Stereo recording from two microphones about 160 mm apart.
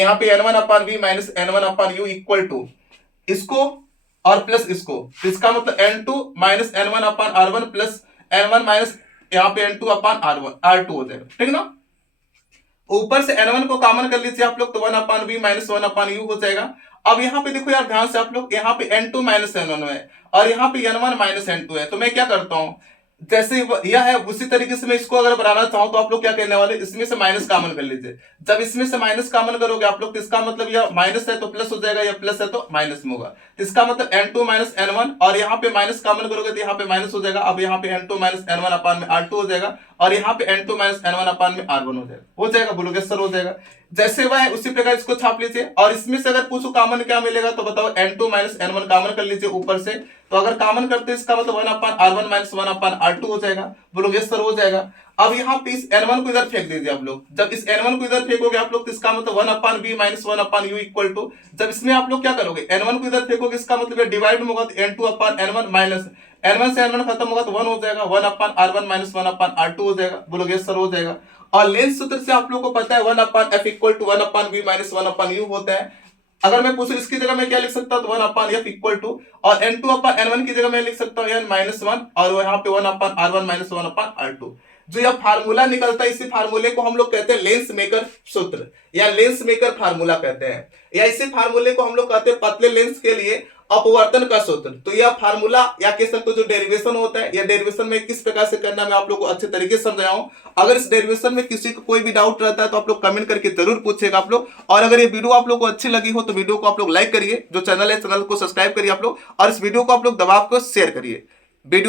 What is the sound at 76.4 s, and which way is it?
A man's voice, 20° left (ahead or behind).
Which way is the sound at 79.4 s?
15° left (ahead or behind).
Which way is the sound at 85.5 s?
25° left (ahead or behind).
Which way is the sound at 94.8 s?
40° left (ahead or behind).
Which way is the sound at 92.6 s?
40° left (ahead or behind).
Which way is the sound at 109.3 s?
Centre (ahead or behind).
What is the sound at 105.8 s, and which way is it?
Speech, 15° left (ahead or behind).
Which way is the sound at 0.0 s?
15° left (ahead or behind).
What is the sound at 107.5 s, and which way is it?
Speech, 20° left (ahead or behind).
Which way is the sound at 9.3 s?
5° left (ahead or behind).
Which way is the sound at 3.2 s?
20° left (ahead or behind).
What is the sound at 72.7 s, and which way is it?
Speech, 20° left (ahead or behind).